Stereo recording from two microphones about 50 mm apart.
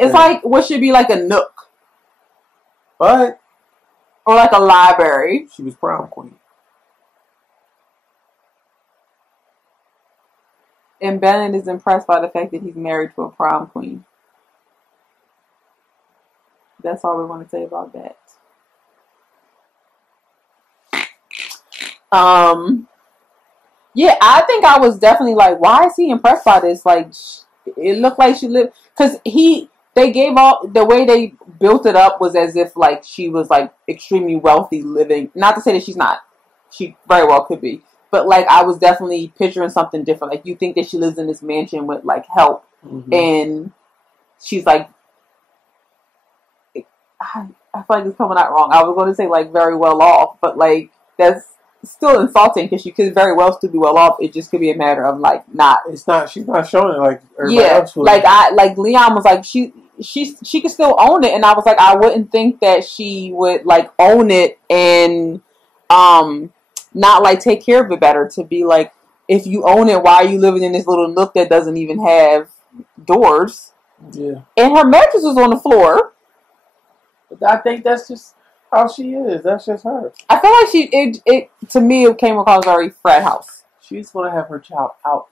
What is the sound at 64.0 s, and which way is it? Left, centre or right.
Speech, right.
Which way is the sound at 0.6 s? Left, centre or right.
Right.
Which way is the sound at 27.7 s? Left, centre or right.
Right.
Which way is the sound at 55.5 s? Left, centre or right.
Right.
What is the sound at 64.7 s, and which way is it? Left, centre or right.
Speech, centre.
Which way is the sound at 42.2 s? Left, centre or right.
Right.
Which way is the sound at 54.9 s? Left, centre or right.
Centre.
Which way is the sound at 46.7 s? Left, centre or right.
Right.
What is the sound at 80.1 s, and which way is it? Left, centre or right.
Speech, right.